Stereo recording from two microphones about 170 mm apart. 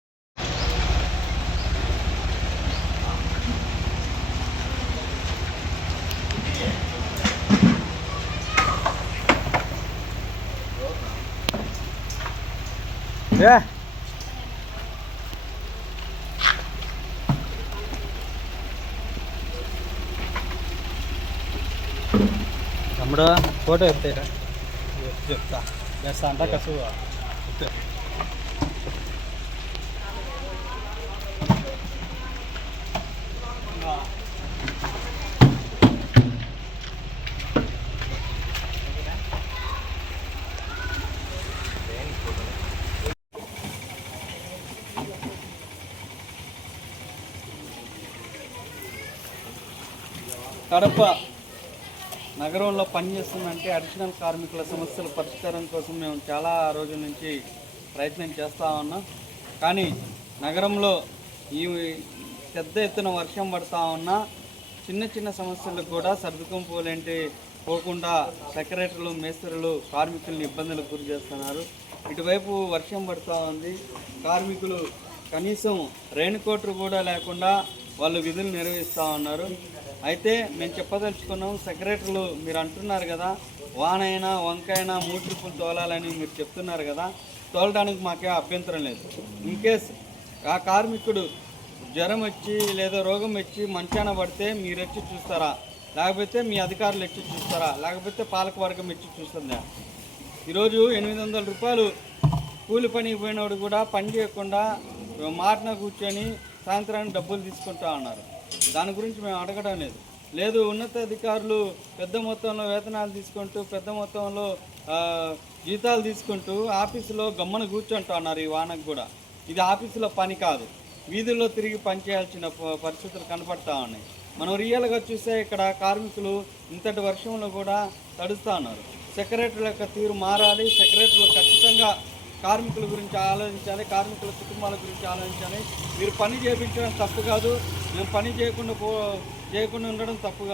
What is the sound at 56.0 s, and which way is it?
Speech, 5° right (ahead or behind).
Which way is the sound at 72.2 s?
5° right (ahead or behind).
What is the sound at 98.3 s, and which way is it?
Speech, 5° right (ahead or behind).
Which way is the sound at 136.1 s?
10° right (ahead or behind).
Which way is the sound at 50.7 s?
5° right (ahead or behind).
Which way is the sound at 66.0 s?
5° right (ahead or behind).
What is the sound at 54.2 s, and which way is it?
Speech, centre (ahead or behind).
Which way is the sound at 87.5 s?
10° right (ahead or behind).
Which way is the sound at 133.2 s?
Centre (ahead or behind).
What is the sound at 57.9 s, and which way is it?
Speech, 5° right (ahead or behind).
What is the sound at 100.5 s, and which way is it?
Speech, 5° right (ahead or behind).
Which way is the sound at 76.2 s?
Centre (ahead or behind).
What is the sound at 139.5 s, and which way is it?
A man's voice, 5° right (ahead or behind).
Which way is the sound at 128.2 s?
5° right (ahead or behind).